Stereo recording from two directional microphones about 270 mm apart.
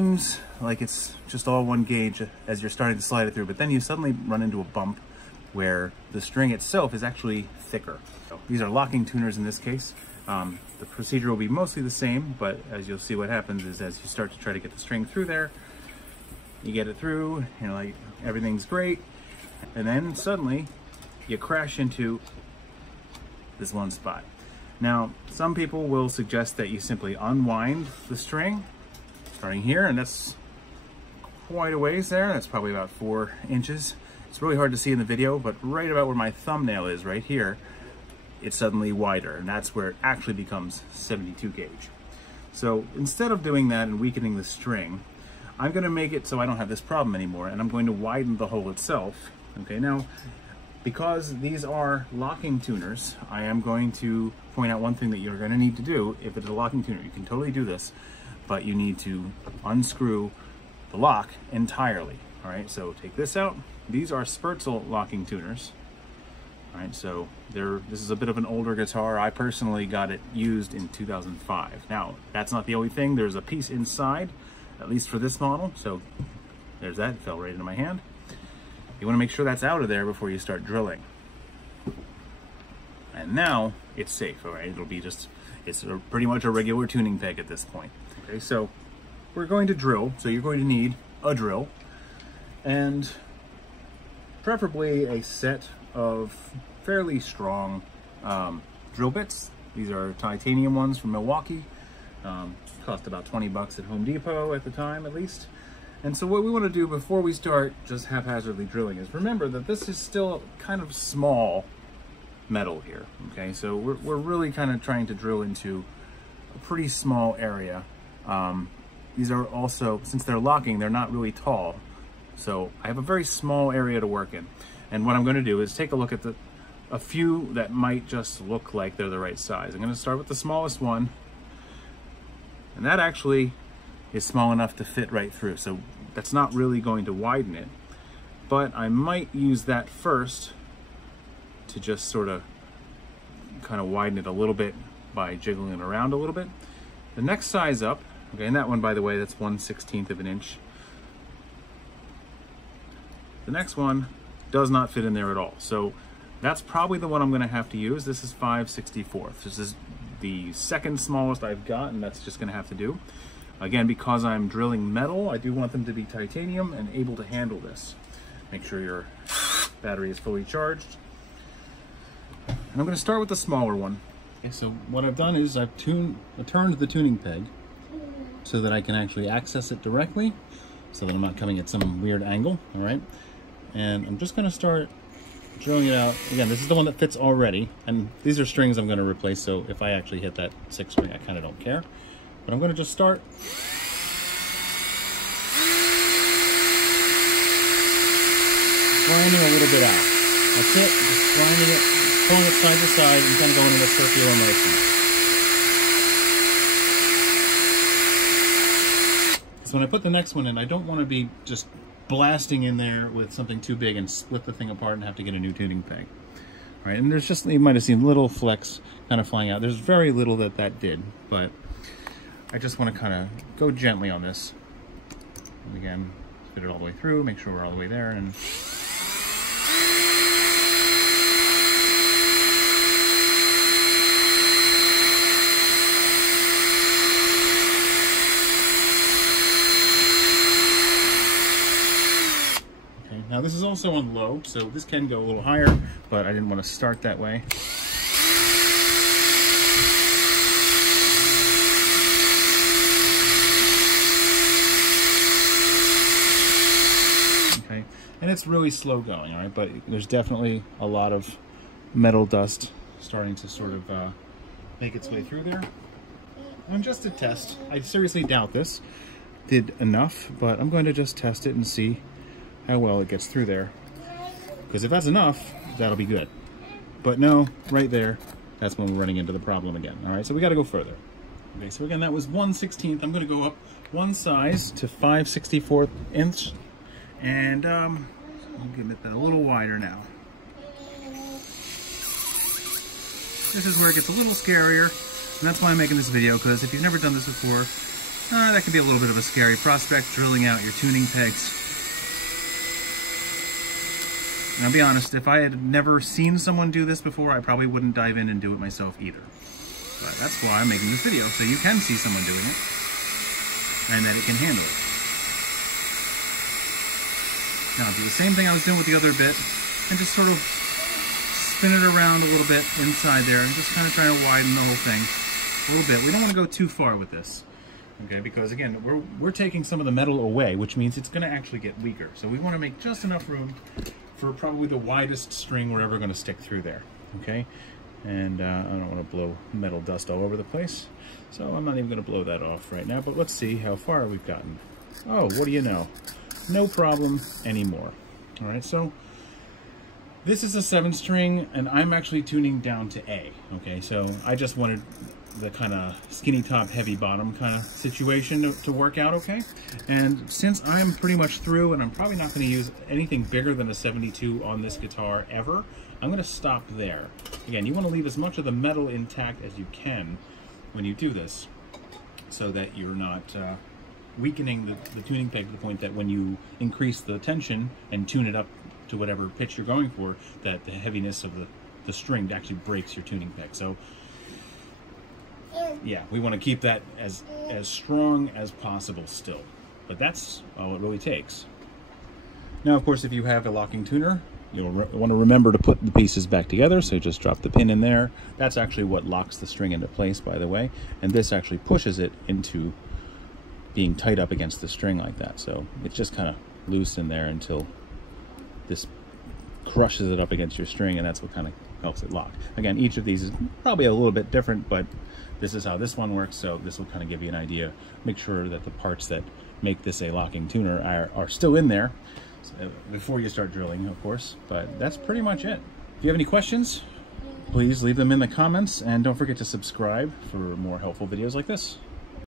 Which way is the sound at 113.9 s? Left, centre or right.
Centre.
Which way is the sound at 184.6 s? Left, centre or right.
Left.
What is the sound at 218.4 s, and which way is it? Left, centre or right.
Speech, right.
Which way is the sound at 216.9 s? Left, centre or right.
Right.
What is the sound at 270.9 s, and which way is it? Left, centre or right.
Speech, right.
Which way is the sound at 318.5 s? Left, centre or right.
Right.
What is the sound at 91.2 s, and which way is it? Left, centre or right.
Speech, centre.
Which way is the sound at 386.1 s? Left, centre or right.
Right.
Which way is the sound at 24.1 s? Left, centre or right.
Centre.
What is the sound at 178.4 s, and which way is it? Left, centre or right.
Speech, centre.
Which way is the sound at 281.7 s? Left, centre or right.
Right.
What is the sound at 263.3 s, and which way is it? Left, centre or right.
Speech, right.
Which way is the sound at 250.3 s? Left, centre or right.
Right.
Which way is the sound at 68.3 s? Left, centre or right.
Centre.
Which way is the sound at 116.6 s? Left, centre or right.
Centre.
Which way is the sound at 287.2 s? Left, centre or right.
Right.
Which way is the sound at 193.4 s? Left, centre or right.
Right.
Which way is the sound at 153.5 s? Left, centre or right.
Centre.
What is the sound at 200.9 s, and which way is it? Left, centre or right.
Speech, right.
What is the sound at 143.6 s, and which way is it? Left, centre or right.
Speech, centre.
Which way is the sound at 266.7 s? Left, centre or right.
Right.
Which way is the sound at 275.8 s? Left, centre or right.
Left.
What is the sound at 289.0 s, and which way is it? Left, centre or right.
Speech, right.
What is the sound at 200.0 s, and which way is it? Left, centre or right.
Dental drill, right.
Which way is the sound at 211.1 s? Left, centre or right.
Right.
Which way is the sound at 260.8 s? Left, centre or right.
Left.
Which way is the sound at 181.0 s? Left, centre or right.
Left.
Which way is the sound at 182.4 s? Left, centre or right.
Left.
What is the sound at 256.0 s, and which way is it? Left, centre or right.
Drill, right.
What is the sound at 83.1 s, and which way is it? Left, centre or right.
Speech, centre.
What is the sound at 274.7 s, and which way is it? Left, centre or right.
Speech, right.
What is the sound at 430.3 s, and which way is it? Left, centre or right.
Speech, left.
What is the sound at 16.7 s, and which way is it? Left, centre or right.
Speech, centre.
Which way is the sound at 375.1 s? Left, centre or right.
Right.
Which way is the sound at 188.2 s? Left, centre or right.
Right.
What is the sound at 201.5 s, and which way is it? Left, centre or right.
Dental drill, right.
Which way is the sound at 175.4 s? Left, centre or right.
Right.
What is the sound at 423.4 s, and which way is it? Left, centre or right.
Speech, left.